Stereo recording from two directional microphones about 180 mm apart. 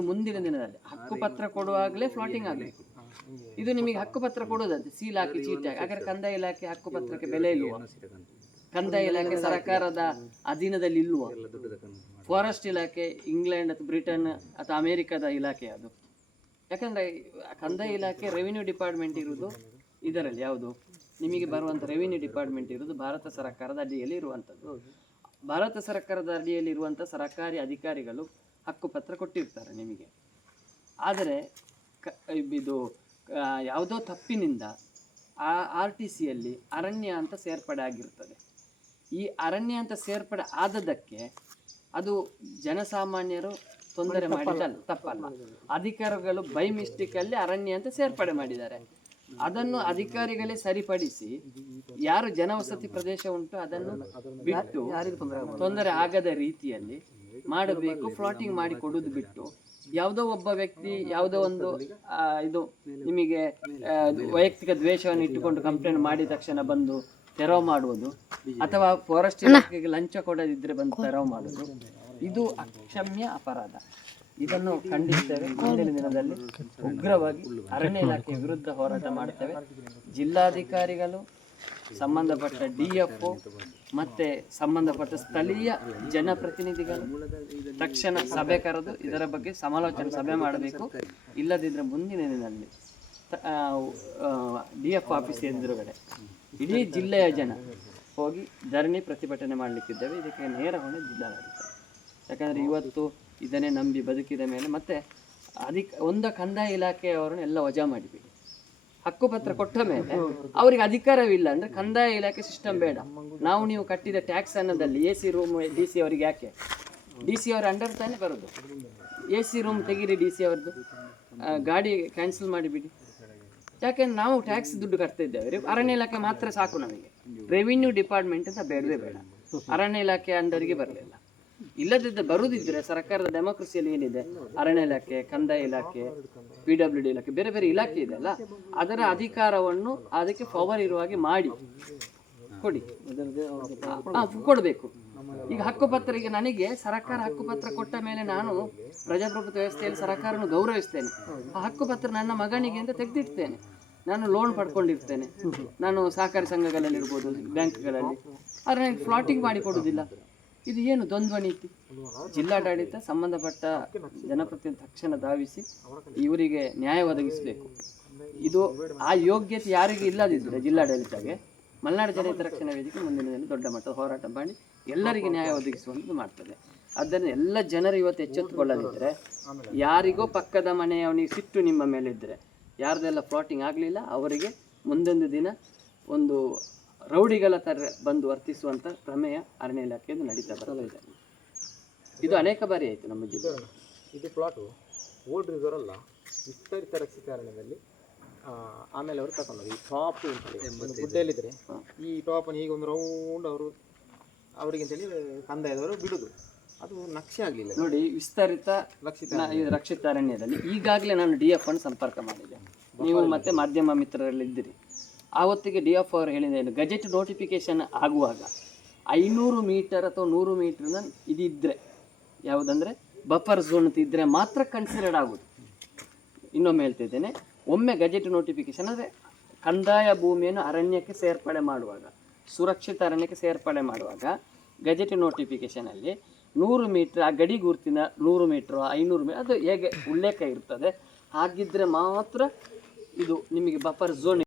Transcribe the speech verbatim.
ಮುಂದಿನ ದಿನದಲ್ಲಿ ಹಕ್ಕುಪತ್ರ ಕೊಡುವಾಗಲೇ ಫ್ಲಾಟಿಂಗ್ ಆಗಬೇಕು. ಇದು ನಿಮಗೆ ಹಕ್ಕುಪತ್ರ ಕೊಡೋದಂತೆ ಸೀಲ್ ಹಾಕಿ ಚೀಟಿಯಾಗಿ. ಹಾಗಾದ್ರೆ ಕಂದಾಯ ಇಲಾಖೆ ಹಕ್ಕುಪತ್ರಕ್ಕೆ ಬೆಲೆ ಇಲ್ವಾ? ಕಂದಾಯ ಇಲಾಖೆ ಸರ್ಕಾರದ ಅಧೀನದಲ್ಲಿ ಇಲ್ವಾ? ಫಾರೆಸ್ಟ್ ಇಲಾಖೆ ಇಂಗ್ಲೆಂಡ್ ಅಥವಾ ಬ್ರಿಟನ್ ಅಥವಾ ಅಮೇರಿಕದ ಇಲಾಖೆ ಅದು. ಯಾಕಂದ್ರೆ ಕಂದಾಯ ಇಲಾಖೆ ರೆವಿನ್ಯೂ ಡಿಪಾರ್ಟ್ಮೆಂಟ್ ಇರುವುದು ಇದರಲ್ಲಿ ಯಾವುದು ನಿಮಗೆ ಬರುವಂಥ ರೆವಿನ್ಯೂ ಡಿಪಾರ್ಟ್ಮೆಂಟ್ ಇರುವುದು ಭಾರತ ಸರ್ಕಾರದ ಅಡಿಯಲ್ಲಿ ಇರುವಂಥದ್ದು. ಭಾರತ ಸರ್ಕಾರದ ಅಡಿಯಲ್ಲಿ ಇರುವಂಥ ಸರ್ಕಾರಿ ಅಧಿಕಾರಿಗಳು ಹಕ್ಕುಪತ್ರ ಕೊಟ್ಟಿರ್ತಾರೆ ನಿಮಗೆ. ಆದರೆ ಕ ಇದು ಯಾವುದೋ ತಪ್ಪಿನಿಂದ ಆ ಆರ್ ಟಿ ಸಿಯಲ್ಲಿ ಅರಣ್ಯ ಅಂತ ಸೇರ್ಪಡೆ ಆಗಿರ್ತದೆ. ಈ ಅರಣ್ಯ ಅಂತ ಸೇರ್ಪಡೆ ಆದದ್ದಕ್ಕೆ ಅದು ಜನಸಾಮಾನ್ಯರು ತೊಂದರೆ ಮಾಡಿದ್ದಲ್ಲ, ತಪ್ಪಲ್ಲ. ಅಧಿಕಾರಿಗಳು ಬೈ ಮಿಸ್ಟೇಕಲ್ಲಿ ಅರಣ್ಯ ಅಂತ ಸೇರ್ಪಡೆ ಮಾಡಿದ್ದಾರೆ. ಅದನ್ನು ಅಧಿಕಾರಿಗಳೇ ಸರಿಪಡಿಸಿ ಯಾರು ಜನವಸತಿ ಪ್ರದೇಶ ಉಂಟು ಅದನ್ನು ಬಿಟ್ಟು ತೊಂದರೆ ಆಗದ ರೀತಿಯಲ್ಲಿ ಮಾಡಬೇಕು. ಫ್ಲಾಟಿಂಗ್ ಮಾಡಿ ಕೊಡುವುದು ಬಿಟ್ಟು ಯಾವುದೋ ಒಬ್ಬ ವ್ಯಕ್ತಿ ಯಾವುದೋ ಒಂದು ಇದು ನಿಮಗೆ ವೈಯಕ್ತಿಕ ದ್ವೇಷವನ್ನು ಇಟ್ಟುಕೊಂಡು ಕಂಪ್ಲೇಂಟ್ ಮಾಡಿದ ತಕ್ಷಣ ಬಂದು ತೆರವು ಮಾಡುವುದು, ಅಥವಾ ಫಾರೆಸ್ಟ್ ಇಲಾಖೆಗೆ ಲಂಚ ಕೊಡದಿದ್ರೆ ಬಂದು ತೆರವು ಮಾಡುವುದು, ಇದು ಅಕ್ಷಮ್ಯ ಅಪರಾಧ. ಇದನ್ನು ಖಂಡಿಸ್ತೇವೆ. ಮುಂದಿನ ದಿನದಲ್ಲಿ ಉಗ್ರವಾಗಿ ಅರಣ್ಯ ಇಲಾಖೆ ವಿರುದ್ಧ ಹೋರಾಟ ಮಾಡುತ್ತೇವೆ. ಜಿಲ್ಲಾಧಿಕಾರಿಗಳು, ಸಂಬಂಧಪಟ್ಟ ಡಿ ಎಫ್ ಒ ಮತ್ತೆ ಸಂಬಂಧಪಟ್ಟ ಸ್ಥಳೀಯ ಜನಪ್ರತಿನಿಧಿಗಳು ತಕ್ಷಣ ಸಭೆ ಕರೆದು ಇದರ ಬಗ್ಗೆ ಸಮಾಲೋಚನೆ ಸಭೆ ಮಾಡಬೇಕು. ಇಲ್ಲದಿದ್ದರೆ ಮುಂದಿನ ದಿನದಲ್ಲಿ ಡಿ ಎಫ್ ಆಫೀಸ್ ಎದುರುಗಡೆ ಇಡೀ ಜಿಲ್ಲೆಯ ಜನ ಹೋಗಿ ಧರಣಿ ಪ್ರತಿಭಟನೆ ಮಾಡಲಿಕ್ಕಿದ್ದೇವೆ. ಇದಕ್ಕೆ ನೇರ ಹೊಣೆ ಜಿಲ್ಲಾಡಳಿತ. ಯಾಕಂದರೆ ಇವತ್ತು ಇದನ್ನೇ ನಂಬಿ ಬದುಕಿದ ಮೇಲೆ ಮತ್ತೆ ಅಧಿಕ ಒಂದು ಕಂದಾಯ ಇಲಾಖೆಯವರನ್ನು ಎಲ್ಲ ವಜಾ ಮಾಡಿಬಿಡಿ. ಹಕ್ಕುಪತ್ರ ಕೊಟ್ಟ ಮೇಲೆ ಅವರಿಗೆ ಅಧಿಕಾರವಿಲ್ಲ ಅಂದರೆ ಕಂದಾಯ ಇಲಾಖೆ ಸಿಸ್ಟಮ್ ಬೇಡ. ನಾವು ನೀವು ಕಟ್ಟಿದ tax ಅನ್ನೋದಲ್ಲಿ A C room D C ಅವರಿಗೆ ಯಾಕೆ? ಡಿ ಸಿ ಅವರ ಅಂಡರ್ ತಾನೇ ಬರೋದು. ಎ ಸಿ ರೂಮ್ ತೆಗೀರಿ, ಡಿ ಸಿ ಅವ್ರದ್ದು ಗಾಡಿ ಕ್ಯಾನ್ಸಲ್ ಮಾಡಿಬಿಡಿ. ಯಾಕೆಂದ್ರೆ ನಾವು ಟ್ಯಾಕ್ಸ್ ದುಡ್ಡು ಕಟ್ತಾ ಇದ್ದೇವೆ. ಅರಣ್ಯ ಇಲಾಖೆ ಮಾತ್ರ ಸಾಕು ನಮಗೆ. ರೆವಿನ್ಯೂ ಡಿಪಾರ್ಟ್ಮೆಂಟ್ ಅಂತ ಬೇಡವೇ ಬೇಡ. ಅರಣ್ಯ ಇಲಾಖೆ ಅಂಡರಿಗೆ ಬರಲಿಲ್ಲ. ಇಲ್ಲದಿದ್ದರೆ ಬರುವುದಿದ್ರೆ ಸರ್ಕಾರದ ಡೆಮೋಕ್ರಸಿಯಲ್ಲಿ ಏನಿದೆ, ಅರಣ್ಯ ಇಲಾಖೆ, ಕಂದಾಯ ಇಲಾಖೆ, ಪಿ ಡಬ್ಲ್ಯೂ ಡಿ ಇಲಾಖೆ, ಬೇರೆ ಬೇರೆ ಇಲಾಖೆ ಇದೆ ಅಲ್ಲ, ಅದರ ಅಧಿಕಾರವನ್ನು ಅದಕ್ಕೆ ಪವರ್ ಇರುವ ಹಾಗೆ ಮಾಡಿ ಕೊಡಿ, ಕೊಡಬೇಕು. ಈಗ ಹಕ್ಕುಪತ್ರ, ಈಗ ನನಗೆ ಸರ್ಕಾರ ಹಕ್ಕುಪತ್ರ ಕೊಟ್ಟ ಮೇಲೆ ನಾನು ಪ್ರಜಾಪ್ರಭುತ್ವ ವ್ಯವಸ್ಥೆಯಲ್ಲಿ ಸರ್ಕಾರವನ್ನು ಗೌರವಿಸ್ತೇನೆ. ಆ ಹಕ್ಕುಪತ್ರ ನನ್ನ ಮಗನಿಗೆ ಅಂತ ತೆಗೆದಿಡ್ತೇನೆ. ನಾನು ಲೋನ್ ಪಡ್ಕೊಂಡಿರ್ತೇನೆ, ನಾನು ಸಹಕಾರಿ ಸಂಘಗಳಲ್ಲಿ ಇರ್ಬೋದು, ಬ್ಯಾಂಕ್ಗಳಲ್ಲಿ. ಆದರೆ ನನಗೆ ಫ್ಲಾಟಿಂಗ್ ಮಾಡಿ ಕೊಡುವುದಿಲ್ಲ. ಇದು ಏನು ದ್ವಂದ್ವ ನೀತಿ? ಜಿಲ್ಲಾಡಳಿತ ಸಂಬಂಧಪಟ್ಟ ಜನಪ್ರತಿನಿಧಿ ತಕ್ಷಣ ಧಾವಿಸಿ ಇವರಿಗೆ ನ್ಯಾಯ ಒದಗಿಸಬೇಕು. ಇದು ಆ ಯೋಗ್ಯತೆ ಯಾರಿಗೆ ಇಲ್ಲದಿದ್ದರೆ ಜಿಲ್ಲಾಡಳಿತಗೆ ಮಲೆನಾಡು ಜನಹಿತ ರಕ್ಷಣಾ ವೇದಿಕೆ ಮುಂದಿನ ದಿನ ದೊಡ್ಡ ಮಟ್ಟದ ಹೋರಾಟ ಮಾಡಿ ಎಲ್ಲರಿಗೆ ನ್ಯಾಯ ಒದಗಿಸುವಂಥದ್ದು ಮಾಡ್ತದೆ. ಆದ್ದರಿಂದ ಎಲ್ಲ ಜನರು ಇವತ್ತು ಎಚ್ಚೆತ್ತುಕೊಳ್ಳದಿದ್ದರೆ, ಯಾರಿಗೋ ಪಕ್ಕದ ಮನೆಯವನಿಗೆ ಸಿಟ್ಟು ನಿಮ್ಮ ಮೇಲಿದ್ದರೆ, ಯಾರ್ದೆಲ್ಲ ಫ್ಲಾಟಿಂಗ್ ಆಗಲಿಲ್ಲ ಅವರಿಗೆ ಮುಂದೊಂದು ದಿನ ಒಂದು ರೌಡಿಗಳ ಥರ ಬಂದು ವರ್ತಿಸುವಂಥ ಪ್ರಮೇಯ ಅರಣ್ಯ ಇಲಾಖೆಯನ್ನು ನಡೀತಾ ಬರಲಿದೆ. ಇದು ಅನೇಕ ಬಾರಿ ಆಯಿತು ನಮ್ಮ ಜಿಲ್ಲೆ. ಇದು ಪ್ಲಾಟು ಓಲ್ಡ್ ರಿಸರ್ವ್ ಅಲ್ಲ, ವಿಸ್ತರಿತ ರಕ್ಷಿತಾರಣ್ಯದಲ್ಲಿ ಆಮೇಲೆ ಅವರು ತಗೊಂಡು ಈ ಟಾಪ್ ಗುಡ್ಡೆಯಲ್ಲಿದ್ದರೆ ಈ ಟಾಪನ್ನು ಈಗ ಒಂದು ರೌಂಡ್ ಅವರು ಅವರಿಗಂತೇಳಿ ಕಂದಾಯದವರು ಬಿಡುದು, ಅದು ನಕ್ಷೆ ಆಗಲಿಲ್ಲ. ನೋಡಿ, ವಿಸ್ತರಿತ ರಕ್ಷಿತ ರಕ್ಷಿತ ಅರಣ್ಯದಲ್ಲಿ ಈಗಾಗಲೇ ನಾನು ಡಿ ಎಫ್ ಅನ್ನು ಸಂಪರ್ಕ ಮಾಡಿದೆ. ನೀವು ಮತ್ತೆ ಮಾಧ್ಯಮ ಮಿತ್ರರಲ್ಲಿ ಇದ್ದೀರಿ. ಆವತ್ತಿಗೆ ಡಿ ಎಫ್ ಅವರು ಹೇಳಿದ್ದೇನು, ಗಜೆಟ್ ನೋಟಿಫಿಕೇಶನ್ ಆಗುವಾಗ ಐನೂರು ಮೀಟರ್ ಅಥವಾ ನೂರು ಮೀಟರ್ನ ಇದಿದ್ದರೆ, ಯಾವುದಂದರೆ ಬಫರ್ ಝೋನ್ ಅಂತ ಇದ್ದರೆ ಮಾತ್ರ ಕನ್ಸಿಡರ್ಡ್ ಆಗೋದು. ಇನ್ನೊಮ್ಮೆ ಹೇಳ್ತಿದ್ದೇನೆ, ಒಮ್ಮೆ ಗಜೆಟ್ ನೋಟಿಫಿಕೇಶನ್ ಅಂದರೆ ಕಂದಾಯ ಭೂಮಿಯನ್ನು ಅರಣ್ಯಕ್ಕೆ ಸೇರ್ಪಡೆ ಮಾಡುವಾಗ, ಸುರಕ್ಷಿತ ಅರಣ್ಯಕ್ಕೆ ಸೇರ್ಪಡೆ ಮಾಡುವಾಗ ಗಜೆಟ್ ನೋಟಿಫಿಕೇಶನಲ್ಲಿ ನೂರು ಮೀಟ್ರ್, ಆ ಗಡಿ ಗುರುತಿನ ನೂರು ಮೀಟ್ರು ಐನೂರು ಮೀಟರ್ ಅದು ಹೇಗೆ ಉಲ್ಲೇಖ ಇರ್ತದೆ, ಹಾಗಿದ್ದರೆ ಮಾತ್ರ ಇದು ನಿಮಗೆ ಬಫರ್ ಝೋನ್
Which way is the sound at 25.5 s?
5° right (ahead or behind).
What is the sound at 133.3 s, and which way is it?
A man's voice, centre (ahead or behind).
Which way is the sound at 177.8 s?
Centre (ahead or behind).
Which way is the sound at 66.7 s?
5° right (ahead or behind).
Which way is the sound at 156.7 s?
15° right (ahead or behind).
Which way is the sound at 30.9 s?
10° right (ahead or behind).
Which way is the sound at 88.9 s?
Centre (ahead or behind).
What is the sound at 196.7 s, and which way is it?
Speech, 20° left (ahead or behind).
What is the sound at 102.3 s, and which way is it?
Speech, 5° right (ahead or behind).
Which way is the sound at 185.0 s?
Centre (ahead or behind).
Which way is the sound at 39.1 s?
Centre (ahead or behind).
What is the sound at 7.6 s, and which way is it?
Speech, 5° left (ahead or behind).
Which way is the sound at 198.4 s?
10° left (ahead or behind).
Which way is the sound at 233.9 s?
15° right (ahead or behind).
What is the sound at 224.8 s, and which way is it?
Speech, 10° right (ahead or behind).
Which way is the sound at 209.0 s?
15° left (ahead or behind).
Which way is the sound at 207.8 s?
15° right (ahead or behind).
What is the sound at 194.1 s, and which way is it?
Speech, 20° left (ahead or behind).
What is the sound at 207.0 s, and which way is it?
Speech, 10° left (ahead or behind).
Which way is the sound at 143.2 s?
15° left (ahead or behind).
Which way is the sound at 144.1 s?
5° right (ahead or behind).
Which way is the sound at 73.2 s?
10° right (ahead or behind).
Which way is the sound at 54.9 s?
15° left (ahead or behind).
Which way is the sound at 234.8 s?
Centre (ahead or behind).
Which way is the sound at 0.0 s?
5° right (ahead or behind).